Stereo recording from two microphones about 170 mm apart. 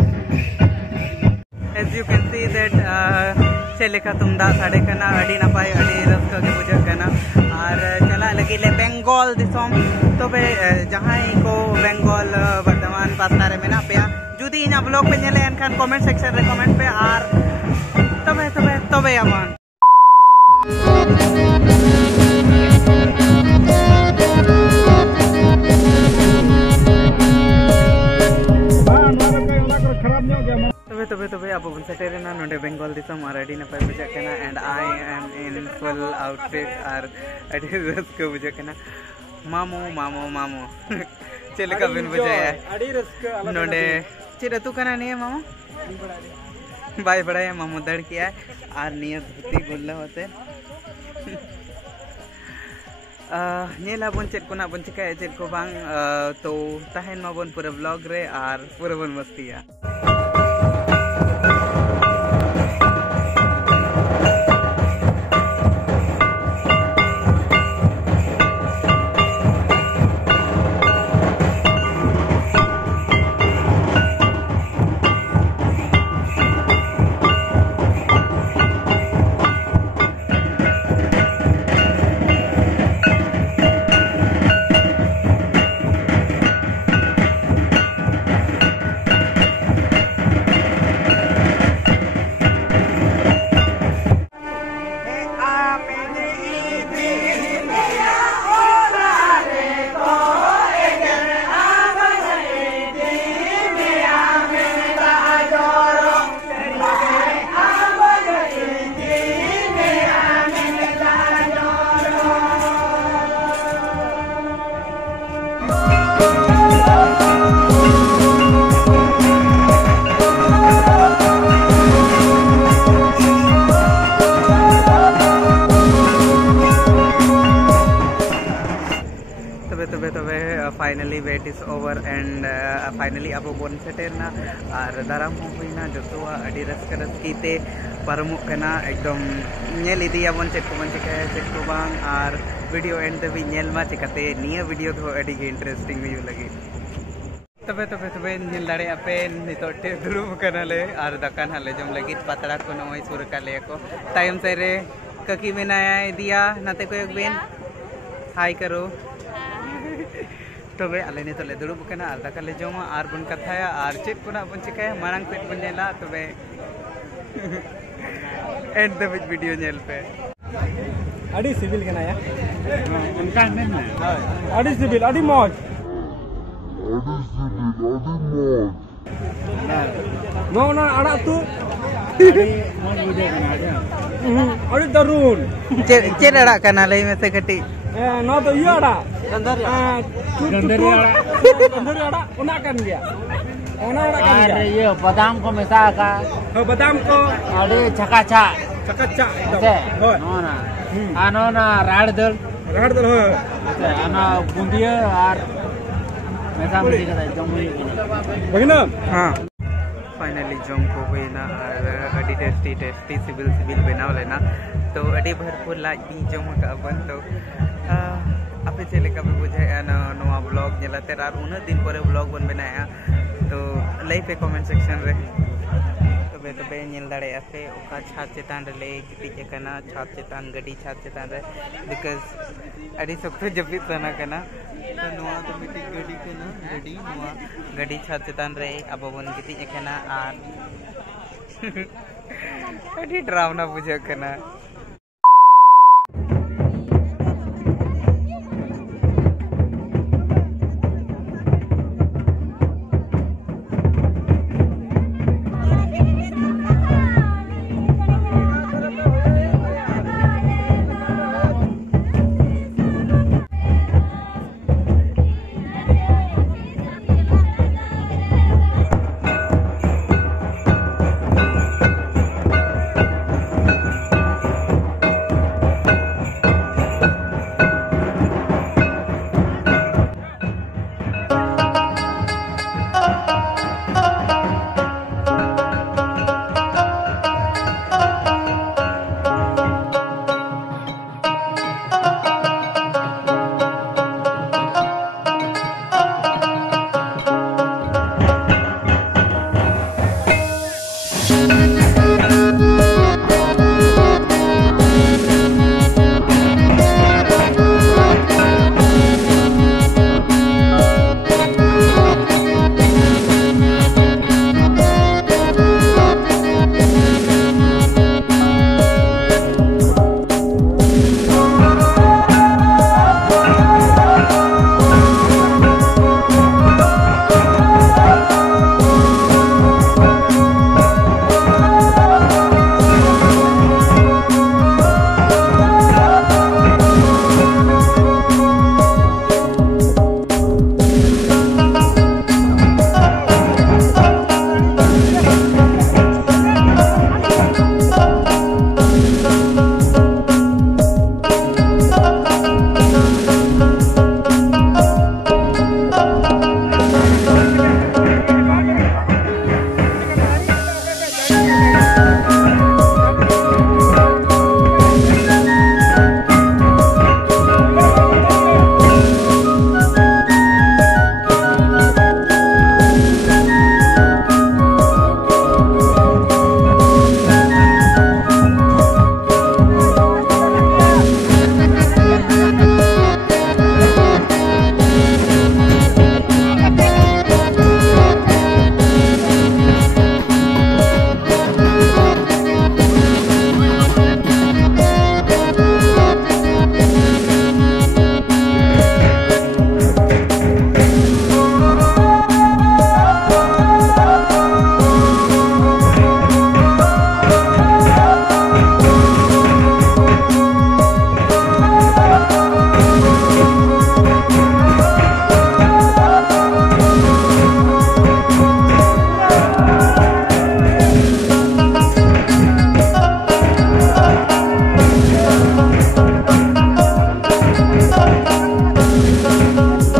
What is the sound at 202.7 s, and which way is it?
Speech, 90° right.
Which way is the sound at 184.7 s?
15° right (ahead or behind).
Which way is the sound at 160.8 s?
Centre (ahead or behind).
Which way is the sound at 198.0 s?
5° left (ahead or behind).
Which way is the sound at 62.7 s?
25° left (ahead or behind).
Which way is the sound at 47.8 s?
5° right (ahead or behind).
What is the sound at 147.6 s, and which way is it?
Speech, 5° right (ahead or behind).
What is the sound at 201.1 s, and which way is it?
Speech, 5° left (ahead or behind).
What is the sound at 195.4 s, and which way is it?
Speech, 5° right (ahead or behind).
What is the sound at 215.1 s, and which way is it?
A man's voice, 10° right (ahead or behind).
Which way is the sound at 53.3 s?
5° right (ahead or behind).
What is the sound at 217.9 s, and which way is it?
Music, 10° right (ahead or behind).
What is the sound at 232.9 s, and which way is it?
Speech, 15° right (ahead or behind).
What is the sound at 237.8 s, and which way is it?
Speech, 10° right (ahead or behind).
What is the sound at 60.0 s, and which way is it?
Music, 20° left (ahead or behind).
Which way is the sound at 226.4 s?
15° right (ahead or behind).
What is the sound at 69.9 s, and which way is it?
Train, 30° left (ahead or behind).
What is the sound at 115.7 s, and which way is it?
Music, centre (ahead or behind).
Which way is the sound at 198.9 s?
90° right.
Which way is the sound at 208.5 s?
25° right (ahead or behind).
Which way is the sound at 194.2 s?
45° left (ahead or behind).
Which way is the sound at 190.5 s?
45° left (ahead or behind).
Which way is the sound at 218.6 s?
5° right (ahead or behind).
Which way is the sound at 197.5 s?
25° left (ahead or behind).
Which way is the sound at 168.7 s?
15° right (ahead or behind).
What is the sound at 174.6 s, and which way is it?
A man's voice, 10° right (ahead or behind).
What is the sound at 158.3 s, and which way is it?
Speech, 5° left (ahead or behind).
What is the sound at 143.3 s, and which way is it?
Speech, 15° right (ahead or behind).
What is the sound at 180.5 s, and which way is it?
Speech, 20° right (ahead or behind).